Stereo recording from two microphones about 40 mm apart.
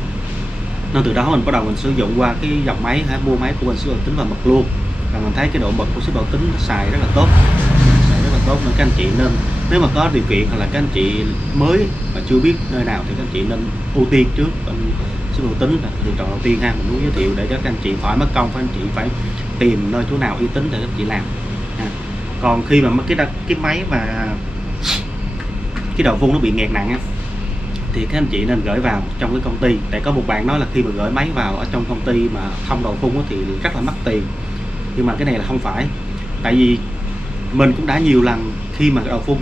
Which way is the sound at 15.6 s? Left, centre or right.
Centre.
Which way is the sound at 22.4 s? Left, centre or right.
Right.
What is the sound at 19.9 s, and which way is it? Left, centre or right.
Speech, right.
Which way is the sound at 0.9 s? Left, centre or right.
Centre.